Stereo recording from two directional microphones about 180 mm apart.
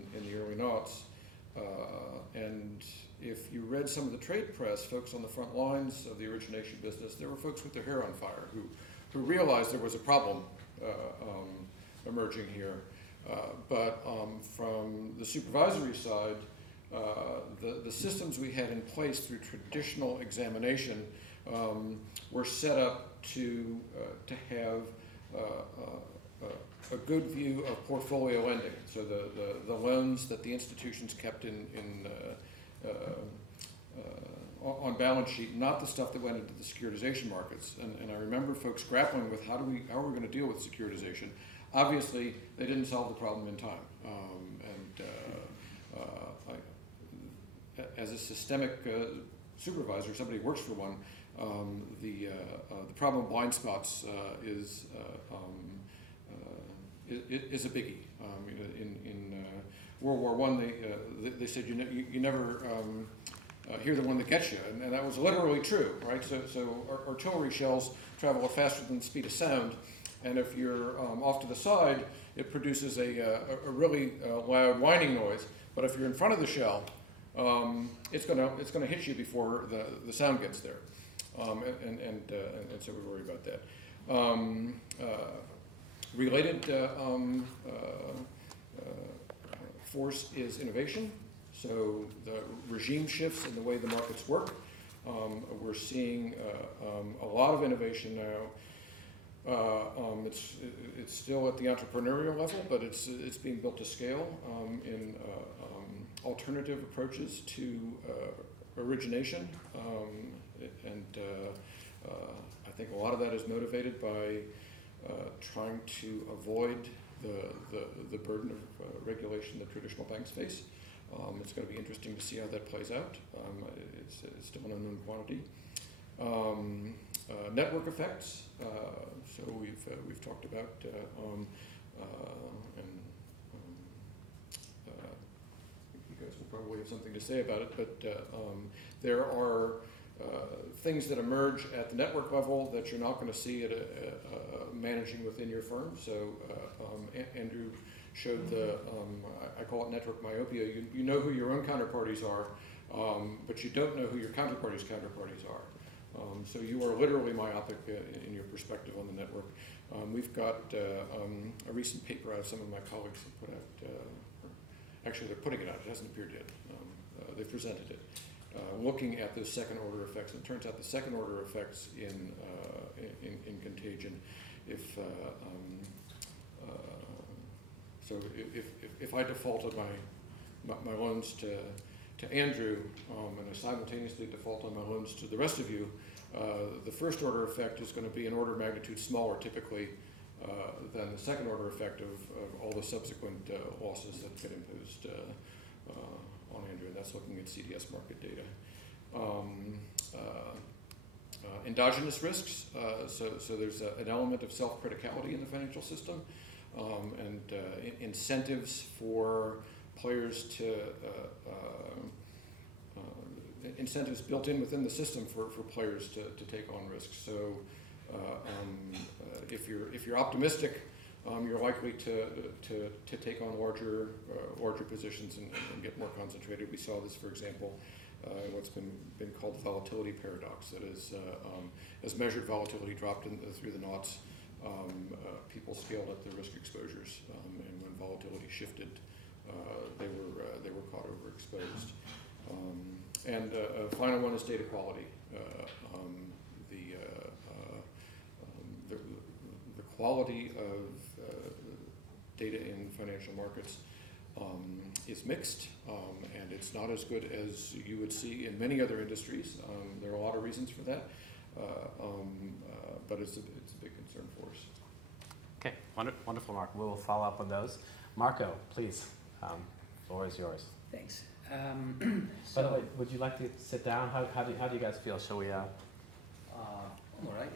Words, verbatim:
in the early noughts. Uh, and if you read some of the trade press, folks on the front lines of the origination business, there were folks with their hair on fire who, who realized there was a problem uh, um, emerging here. Uh, but um, from the supervisory side, uh, the, the systems we had in place through traditional examination um, were set up to, uh, to have uh, uh, uh, a good view of portfolio lending. So the, the, the loans that the institutions kept in, in uh, uh, uh, on balance sheet, not the stuff that went into the securitization markets. And, and I remember folks grappling with how do we, how are we going to deal with securitization? Obviously, they didn't solve the problem in time. Um, and uh, uh, I, as a systemic uh, supervisor, somebody who works for one, um, the, uh, uh, the problem of blind spots uh, is, uh, um, uh, is, is a biggie. Um, in in uh, World War One, they, uh, they, they said you, ne you, you never um, uh, hear the one that gets you, and, and that was literally true, right? So, so artillery shells travel faster than the speed of sound. And if you're um, off to the side, it produces a, a, a really uh, loud whining noise. But if you're in front of the shell, um, it's going to it's going to hit you before the, the sound gets there. Um, and, and, uh, and so we worry about that. Um, uh, related uh, um, uh, uh, force is innovation. So the regime shifts in the way the markets work. Um, we're seeing uh, um, a lot of innovation now. Uh, um, it's it's still at the entrepreneurial level, but it's it's being built to scale um, in uh, um, alternative approaches to uh, origination, um, and uh, uh, I think a lot of that is motivated by uh, trying to avoid the the, the burden of uh, regulation that traditional banks face. Um, it's going to be interesting to see how that plays out. Um, it's, it's still an unknown quantity. Um, uh, network effects. Uh, so we've uh, we've talked about uh, um, uh, and um, uh, I think you guys will probably have something to say about it. But uh, um, there are uh, things that emerge at the network level that you're not going to see at a, a, a managing within your firm. So uh, um, a Andrew showed the um, I call it network myopia. You you know who your own counterparties are, um, but you don't know who your counterparties' counterparties are. Um, so you are literally myopic uh, in your perspective on the network. Um, we've got uh, um, a recent paper out some of my colleagues have put out, uh, actually they're putting it out, it hasn't appeared yet, um, uh, they've presented it, uh, looking at those second order effects. And it turns out the second order effects in, uh, in, in contagion, if, uh, um, uh, so if, if, if I defaulted my, my, my loans to to Andrew, um, and I simultaneously default on my loans to the rest of you, uh, the first order effect is going to be an order of magnitude smaller typically uh, than the second order effect of, of all the subsequent uh, losses that get imposed uh, uh, on Andrew, and that's looking at C D S market data. Um, uh, uh, endogenous risks, uh, so, so there's a, an element of self-criticality in the financial system, um, and uh, in incentives for players to uh, uh, uh, incentives built in within the system for, for players to, to take on risks. So uh, um, uh, if you're if you're optimistic, um, you're likely to to to take on larger uh, larger positions and, and get more concentrated. We saw this, for example, uh, what's been been called the volatility paradox. That is, uh, um, as measured volatility dropped in, uh, through the noughts, um, uh, people scaled up their risk exposures, um, and when volatility shifted, Uh, they were uh, they were caught overexposed. Um, and uh, a final one is data quality. Uh, um, the, uh, uh, um, the the quality of uh, data in financial markets um, is mixed, um, and it's not as good as you would see in many other industries. Um, there are a lot of reasons for that, uh, um, uh, but it's a it's a big concern for us. Okay, wonderful, Mark. We'll follow up on those. Marco, please. Um, floor is yours. Thanks. Um, so By the way, would you like to sit down? How, how, do, how do you guys feel? Shall we? Uh... Uh, I'm all right.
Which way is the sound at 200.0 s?
50° left (ahead or behind).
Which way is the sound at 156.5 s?
50° left (ahead or behind).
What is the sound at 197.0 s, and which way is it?
Speech, 50° left (ahead or behind).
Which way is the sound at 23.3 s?
50° left (ahead or behind).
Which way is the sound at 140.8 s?
50° left (ahead or behind).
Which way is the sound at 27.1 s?
50° left (ahead or behind).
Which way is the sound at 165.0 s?
50° left (ahead or behind).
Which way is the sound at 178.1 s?
50° left (ahead or behind).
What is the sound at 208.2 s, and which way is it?
Speech, 50° left (ahead or behind).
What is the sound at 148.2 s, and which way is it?
Speech, 50° left (ahead or behind).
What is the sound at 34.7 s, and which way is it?
Speech, 50° left (ahead or behind).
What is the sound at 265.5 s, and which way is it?
Speech, centre (ahead or behind).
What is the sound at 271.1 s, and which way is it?
Speech, 65° left (ahead or behind).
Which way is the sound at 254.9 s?
50° left (ahead or behind).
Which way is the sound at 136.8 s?
50° left (ahead or behind).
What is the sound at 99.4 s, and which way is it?
A man's voice, 50° left (ahead or behind).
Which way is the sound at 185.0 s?
50° left (ahead or behind).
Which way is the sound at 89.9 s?
50° left (ahead or behind).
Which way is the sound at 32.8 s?
50° left (ahead or behind).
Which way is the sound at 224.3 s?
50° left (ahead or behind).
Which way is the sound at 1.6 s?
55° left (ahead or behind).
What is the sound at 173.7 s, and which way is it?
Speech, 50° left (ahead or behind).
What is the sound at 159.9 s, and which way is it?
Speech, 50° left (ahead or behind).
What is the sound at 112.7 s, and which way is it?
A man's voice, 50° left (ahead or behind).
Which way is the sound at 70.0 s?
50° left (ahead or behind).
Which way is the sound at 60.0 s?
50° left (ahead or behind).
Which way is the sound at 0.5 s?
50° left (ahead or behind).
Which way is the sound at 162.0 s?
50° left (ahead or behind).